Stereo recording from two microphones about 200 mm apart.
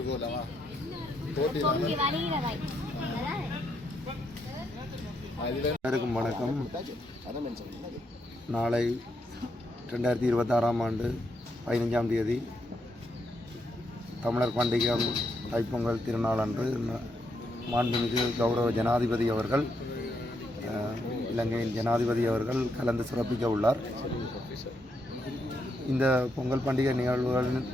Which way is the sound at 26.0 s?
10° right (ahead or behind).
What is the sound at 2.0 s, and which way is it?
Speech, 30° right (ahead or behind).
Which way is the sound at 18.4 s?
10° right (ahead or behind).